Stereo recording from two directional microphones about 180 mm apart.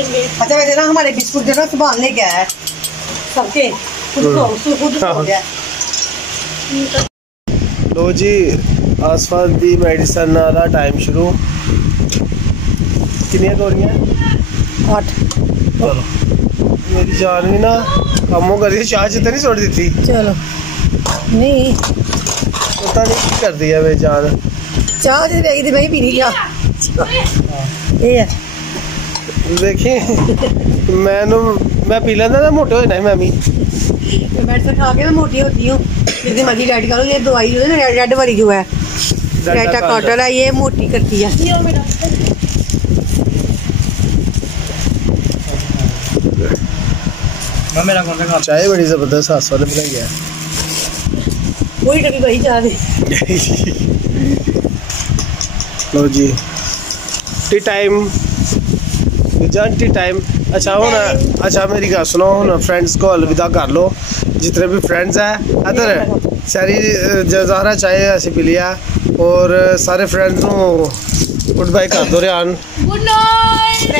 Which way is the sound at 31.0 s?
10° right (ahead or behind).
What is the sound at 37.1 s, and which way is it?
Speech, 25° left (ahead or behind).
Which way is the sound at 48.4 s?
Centre (ahead or behind).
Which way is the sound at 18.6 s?
5° right (ahead or behind).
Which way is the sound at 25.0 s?
20° right (ahead or behind).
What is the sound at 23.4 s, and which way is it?
Speech, 5° right (ahead or behind).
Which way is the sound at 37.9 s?
Centre (ahead or behind).